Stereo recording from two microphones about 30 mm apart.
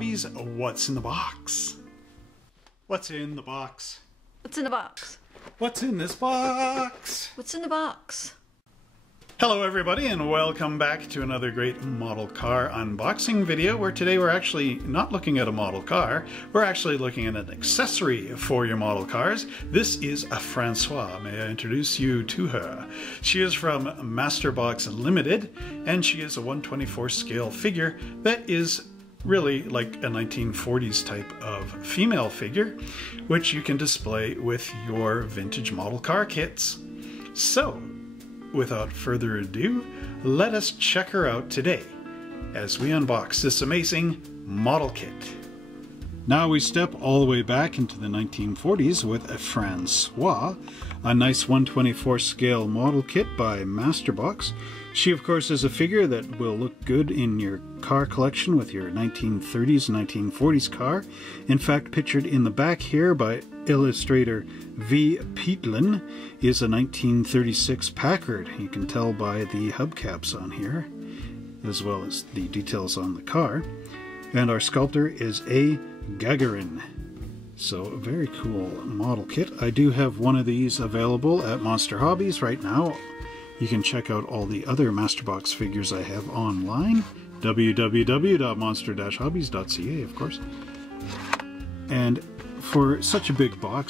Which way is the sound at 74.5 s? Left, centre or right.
Right.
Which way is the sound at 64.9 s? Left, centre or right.
Centre.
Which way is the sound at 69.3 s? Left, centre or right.
Centre.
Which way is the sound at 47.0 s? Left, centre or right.
Centre.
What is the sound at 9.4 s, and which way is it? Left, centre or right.
Speech, left.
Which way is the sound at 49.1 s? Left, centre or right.
Right.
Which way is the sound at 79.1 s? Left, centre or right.
Right.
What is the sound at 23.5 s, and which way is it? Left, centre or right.
Speech, left.